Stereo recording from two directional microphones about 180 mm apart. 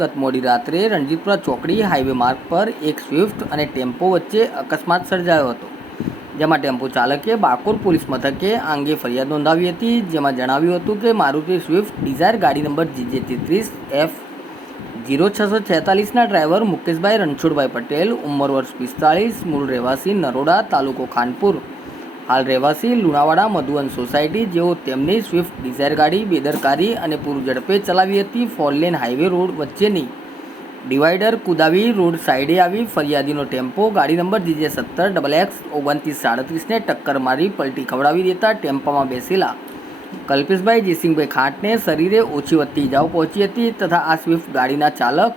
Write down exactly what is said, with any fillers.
ગત મોડી રાત્રે રણજીતપુરા ચોકડી હાઈવે માર્ગ પર એક સ્વિફ્ટ અને ટેમ્પો વચ્ચે અકસ્માત સર્જાયો હતો, જેમાં ટેમ્પો ચાલકે બાકોર પોલીસ મથકે આ અંગે ફરિયાદ નોંધાવી હતી, જેમાં જણાવ્યું હતું કે મારુતિ સ્વિફ્ટ ડિઝાયર ગાડી નંબર જીજે તેત્રીસ એફ જીરો છસો છેતાલીસના ડ્રાઈવર મુકેશભાઈ રણછોડભાઈ પટેલ, ઉંમર વર્ષ પિસ્તાળીસ, મૂળ રહેવાસી નરોડા, તાલુકો ખાનપુર, હાલ રહેવાસી લુણાવાડા મધુવન સોસાયટી, જેઓ તેમની સ્વિફ્ટ ડિઝાયર ગાડી બેદરકારી અને પૂર ઝડપે ચલાવી હતી. ફોર લેન હાઈવે રોડ વચ્ચેની ડિવાઈડર કુદાવી રોડ સાઈડે આવી ફરિયાદીનો ટેમ્પો ગાડી નંબર જીજે સત્તર ડબલ એક્સ ઓગણત્રીસ સાડત્રીસને ટક્કર મારી પલટી ખવડાવી દેતા ટેમ્પામાં બેસેલા કલ્પેશભાઈ જયસિંહભાઈ ખાંટને શરીરે ઓછી વધતી ઇજાઓ પહોંચી હતી તથા આ સ્વિફ્ટ ગાડીના ચાલક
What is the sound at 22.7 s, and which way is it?
Speech, 10° right (ahead or behind).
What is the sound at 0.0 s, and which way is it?
Speech, 20° right (ahead or behind).